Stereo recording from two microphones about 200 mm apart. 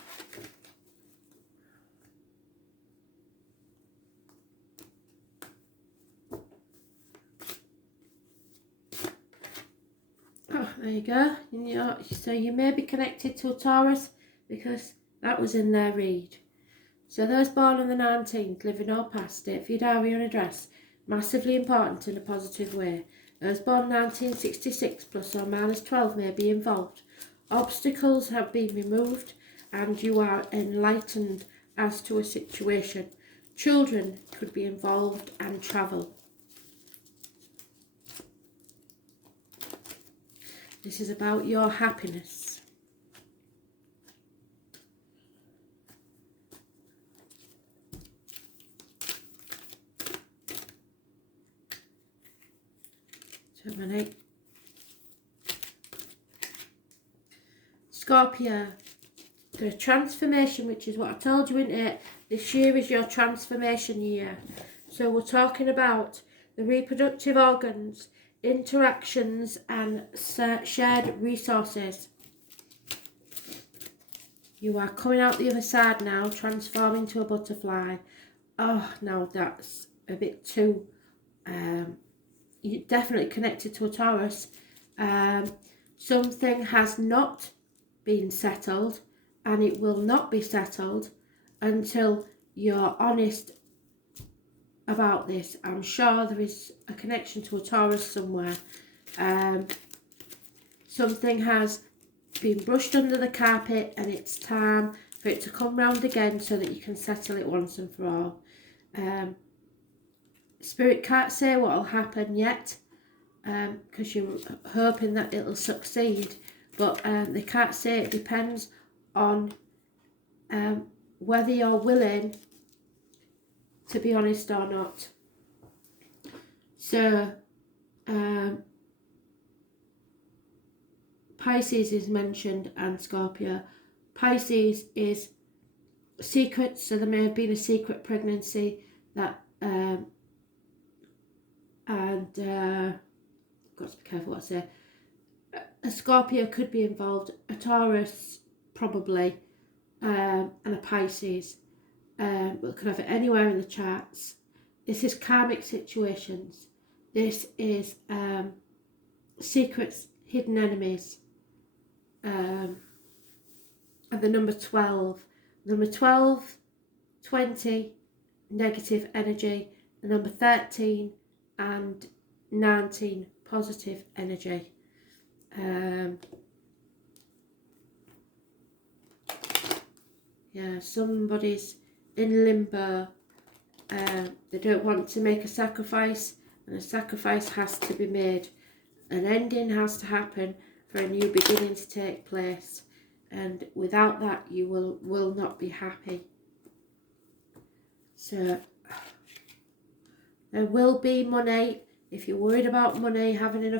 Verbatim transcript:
Oh, there you go. You know, so you may be connected to a Taurus because that was in their read. So those born on the nineteenth, living or past it, for your diary and address, massively important in a positive way. Those born nineteen sixty-six plus or minus twelve may be involved. Obstacles have been removed and you are enlightened as to a situation. Children could be involved and travel. This is about your happiness. Terminate. Scorpio. The transformation, which is what I told you in it, this year is your transformation year. So we're talking about the reproductive organs, interactions and shared resources. You are coming out the other side now, transforming to a butterfly. Oh, no, that's a bit too... Um, you're definitely connected to a Taurus. Um, something has not been settled and it will not be settled until you're honest about this. I'm sure there is a connection to a Taurus somewhere. Um, something has been brushed under the carpet and it's time for it to come round again so that you can settle it once and for all. Um, Spirit can't say what will happen yet um, because you're hoping that it'll succeed, but um, they can't say. It depends on um, whether you're willing to be honest or not. So um, Pisces is mentioned and Scorpio. Pisces is secrets, so there may have been a secret pregnancy that um, and uh, got to be careful what I say. A Scorpio could be involved, a Taurus probably, um, and a Pisces. Um, but could have it anywhere in the charts. This is karmic situations. This is um, secrets, hidden enemies. Um, and the number twelve. Number twelve, twenty, negative energy. The number thirteen and nineteen, positive energy. Um, yeah, somebody's in limbo. Uh, they don't want to make a sacrifice, and a sacrifice has to be made. An ending has to happen for a new beginning to take place, and without that you will will not be happy. So there will be money. If you're worried about money, having enough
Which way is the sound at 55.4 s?
25° left (ahead or behind).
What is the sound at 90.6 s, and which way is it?
Speech, 50° left (ahead or behind).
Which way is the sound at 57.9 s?
55° left (ahead or behind).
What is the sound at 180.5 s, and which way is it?
A woman's voice, 50° left (ahead or behind).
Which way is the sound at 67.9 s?
55° left (ahead or behind).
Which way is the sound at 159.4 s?
45° left (ahead or behind).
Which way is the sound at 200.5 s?
55° left (ahead or behind).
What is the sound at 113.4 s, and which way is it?
A woman's voice, 50° left (ahead or behind).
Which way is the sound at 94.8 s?
50° left (ahead or behind).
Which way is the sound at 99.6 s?
30° left (ahead or behind).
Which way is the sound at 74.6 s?
55° left (ahead or behind).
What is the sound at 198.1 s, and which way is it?
A woman's voice, 50° left (ahead or behind).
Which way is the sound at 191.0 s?
25° left (ahead or behind).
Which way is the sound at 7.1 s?
25° left (ahead or behind).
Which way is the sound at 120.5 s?
50° left (ahead or behind).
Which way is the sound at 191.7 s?
50° left (ahead or behind).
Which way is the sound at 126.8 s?
45° left (ahead or behind).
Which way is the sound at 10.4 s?
55° left (ahead or behind).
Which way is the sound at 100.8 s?
50° left (ahead or behind).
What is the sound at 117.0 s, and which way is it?
A woman's voice, 55° left (ahead or behind).